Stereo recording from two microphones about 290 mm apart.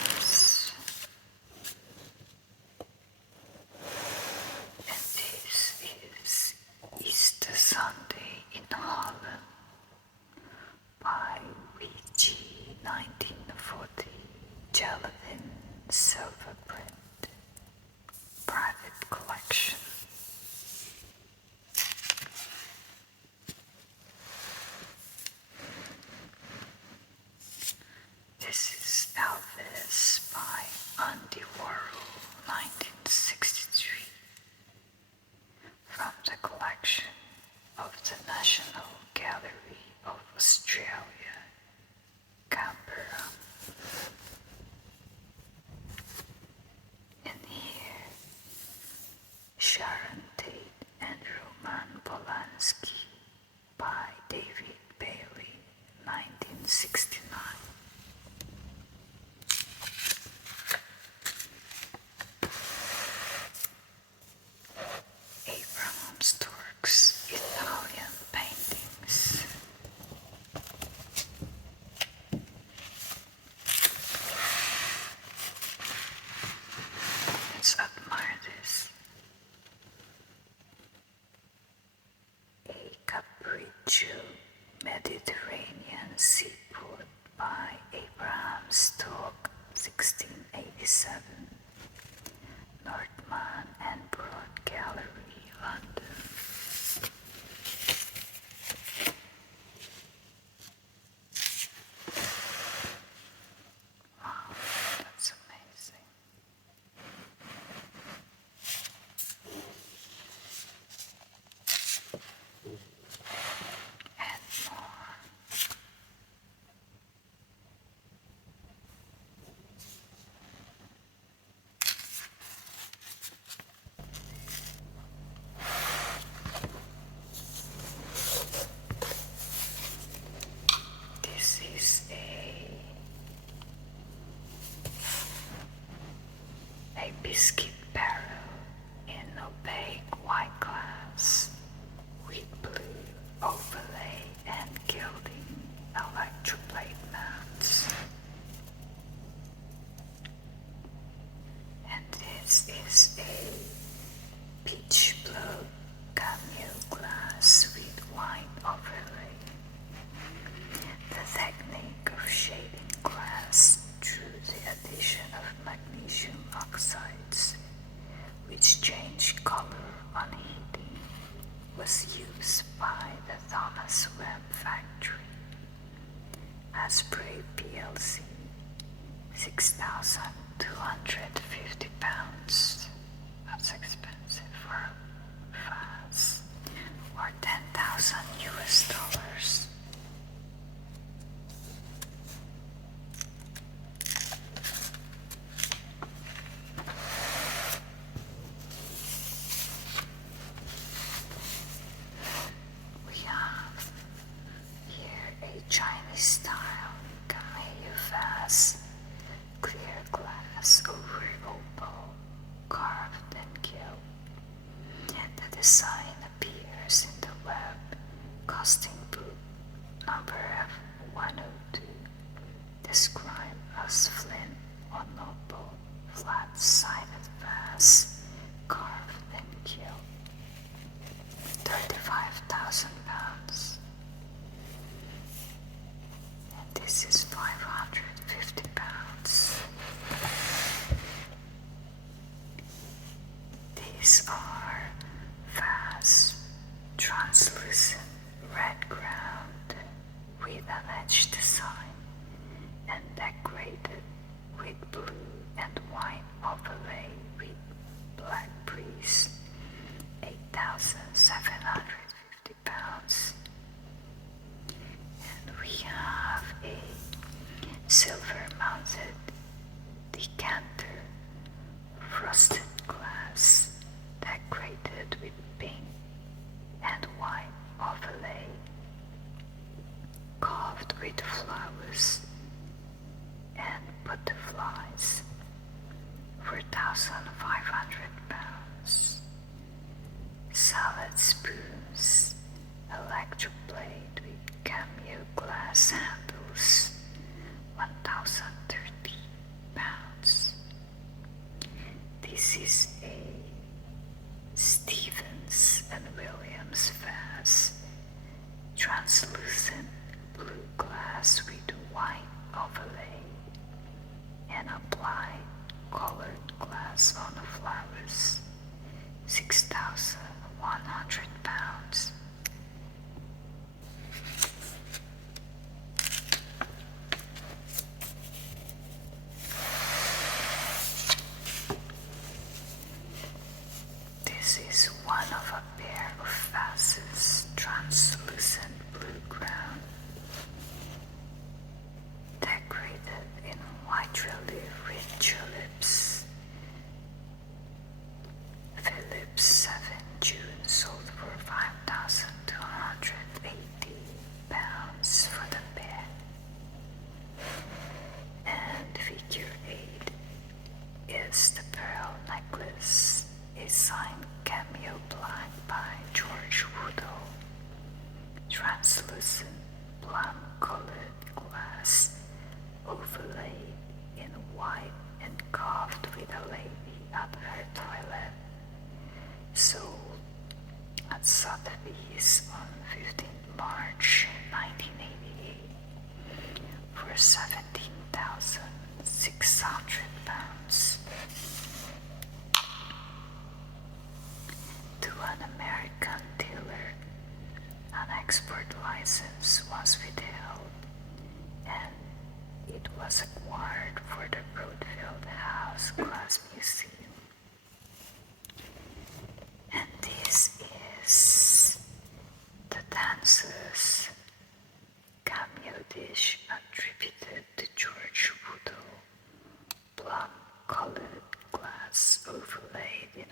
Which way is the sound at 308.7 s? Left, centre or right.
Centre.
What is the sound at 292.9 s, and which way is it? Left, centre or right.
Whispering, centre.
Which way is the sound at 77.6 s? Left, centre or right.
Centre.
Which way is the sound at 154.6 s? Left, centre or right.
Centre.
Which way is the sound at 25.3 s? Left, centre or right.
Left.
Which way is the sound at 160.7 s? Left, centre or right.
Centre.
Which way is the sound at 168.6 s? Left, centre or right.
Centre.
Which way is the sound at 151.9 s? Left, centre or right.
Centre.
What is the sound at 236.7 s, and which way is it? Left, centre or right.
Whispering, centre.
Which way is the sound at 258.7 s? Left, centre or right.
Centre.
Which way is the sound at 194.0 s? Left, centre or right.
Centre.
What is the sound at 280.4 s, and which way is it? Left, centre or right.
Whispering, centre.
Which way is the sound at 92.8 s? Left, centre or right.
Centre.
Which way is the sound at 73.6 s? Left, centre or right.
Left.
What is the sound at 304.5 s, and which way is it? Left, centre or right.
Whispering, centre.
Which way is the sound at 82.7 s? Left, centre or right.
Centre.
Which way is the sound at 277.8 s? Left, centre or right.
Centre.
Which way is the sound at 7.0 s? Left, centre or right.
Centre.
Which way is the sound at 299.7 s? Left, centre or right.
Centre.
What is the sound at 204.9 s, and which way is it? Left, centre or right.
Whispering, centre.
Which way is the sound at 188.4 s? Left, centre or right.
Centre.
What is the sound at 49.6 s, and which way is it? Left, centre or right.
Whispering, centre.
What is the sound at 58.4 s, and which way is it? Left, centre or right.
Vehicle, centre.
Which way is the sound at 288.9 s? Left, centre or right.
Centre.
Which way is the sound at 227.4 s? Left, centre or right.
Centre.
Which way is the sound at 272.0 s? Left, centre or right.
Centre.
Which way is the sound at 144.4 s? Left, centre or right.
Centre.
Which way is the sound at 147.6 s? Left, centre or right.
Centre.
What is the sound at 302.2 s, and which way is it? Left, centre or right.
Whispering, centre.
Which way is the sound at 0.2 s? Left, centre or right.
Centre.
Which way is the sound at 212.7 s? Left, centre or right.
Centre.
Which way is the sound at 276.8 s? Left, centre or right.
Centre.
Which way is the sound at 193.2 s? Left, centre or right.
Centre.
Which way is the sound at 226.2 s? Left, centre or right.
Centre.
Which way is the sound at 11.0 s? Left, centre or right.
Centre.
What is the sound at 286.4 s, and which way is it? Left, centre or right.
Whispering, centre.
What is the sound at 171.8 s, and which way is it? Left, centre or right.
Whispering, centre.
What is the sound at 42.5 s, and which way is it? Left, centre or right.
Whispering, centre.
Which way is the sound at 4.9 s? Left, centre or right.
Centre.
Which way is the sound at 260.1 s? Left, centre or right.
Centre.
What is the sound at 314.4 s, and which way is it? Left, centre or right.
Speech, centre.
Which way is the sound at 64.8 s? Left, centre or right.
Centre.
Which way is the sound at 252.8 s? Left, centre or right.
Centre.